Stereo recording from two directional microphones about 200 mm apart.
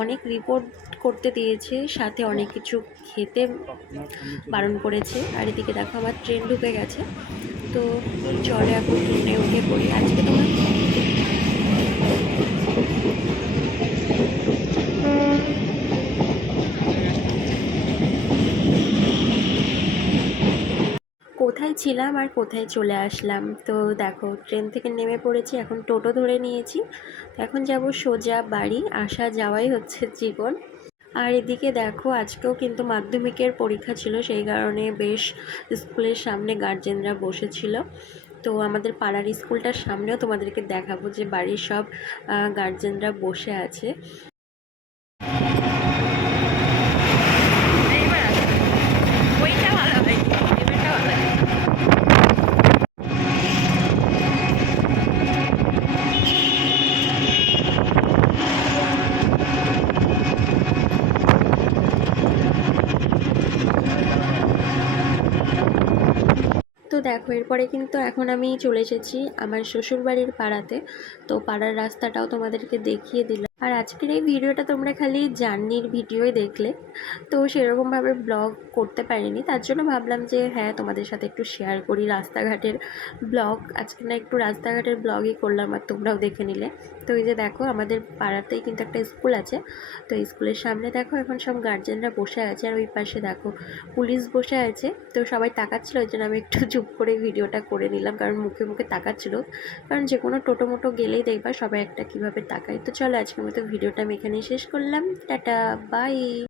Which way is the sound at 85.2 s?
25° left (ahead or behind).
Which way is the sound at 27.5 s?
25° left (ahead or behind).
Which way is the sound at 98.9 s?
25° left (ahead or behind).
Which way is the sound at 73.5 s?
30° left (ahead or behind).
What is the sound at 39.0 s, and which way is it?
A woman's voice, 25° left (ahead or behind).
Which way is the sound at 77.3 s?
25° left (ahead or behind).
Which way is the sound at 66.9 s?
25° left (ahead or behind).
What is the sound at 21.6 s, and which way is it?
A woman's voice, 25° left (ahead or behind).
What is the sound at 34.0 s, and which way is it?
A woman's voice, 25° left (ahead or behind).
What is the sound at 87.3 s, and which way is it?
A woman's voice, 20° left (ahead or behind).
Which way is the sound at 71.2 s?
30° left (ahead or behind).